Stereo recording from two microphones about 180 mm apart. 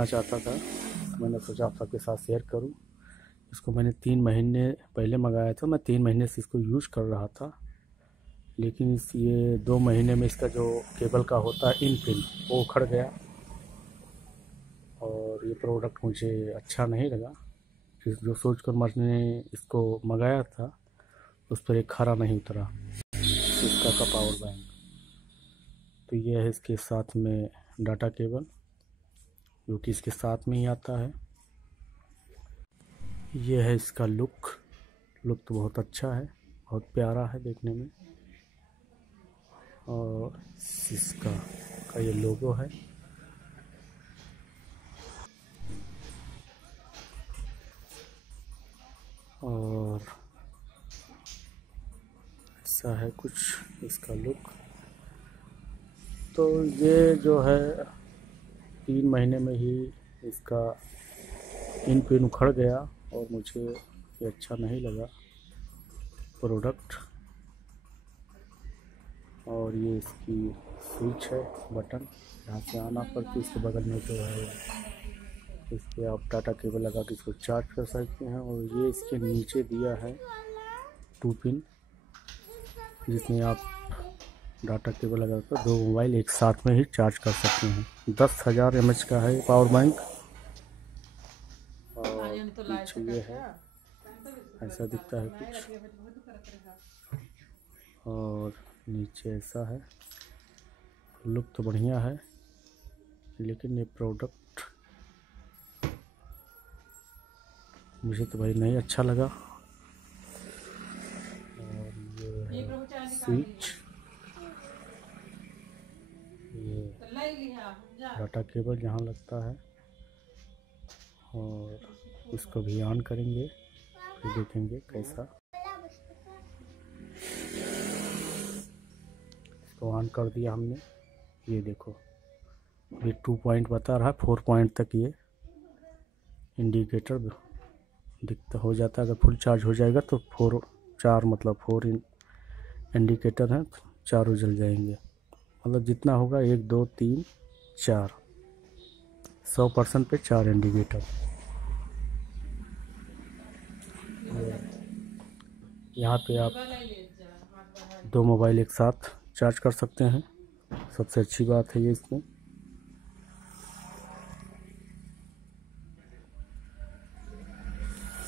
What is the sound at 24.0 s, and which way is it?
Speech, 5° left (ahead or behind).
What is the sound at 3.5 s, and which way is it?
Speech, 20° right (ahead or behind).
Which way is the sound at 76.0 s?
Centre (ahead or behind).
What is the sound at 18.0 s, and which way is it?
Speech, 10° right (ahead or behind).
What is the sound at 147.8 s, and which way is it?
Speech, 10° right (ahead or behind).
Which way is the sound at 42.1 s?
Centre (ahead or behind).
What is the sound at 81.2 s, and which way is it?
Speech, 5° right (ahead or behind).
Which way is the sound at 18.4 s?
Centre (ahead or behind).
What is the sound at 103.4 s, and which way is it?
Speech, centre (ahead or behind).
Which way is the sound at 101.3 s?
Centre (ahead or behind).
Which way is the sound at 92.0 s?
Centre (ahead or behind).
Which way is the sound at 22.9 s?
60° right (ahead or behind).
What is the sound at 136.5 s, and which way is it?
Speech, 5° right (ahead or behind).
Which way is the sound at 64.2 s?
Centre (ahead or behind).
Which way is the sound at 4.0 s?
Centre (ahead or behind).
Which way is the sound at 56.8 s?
15° right (ahead or behind).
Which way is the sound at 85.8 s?
5° left (ahead or behind).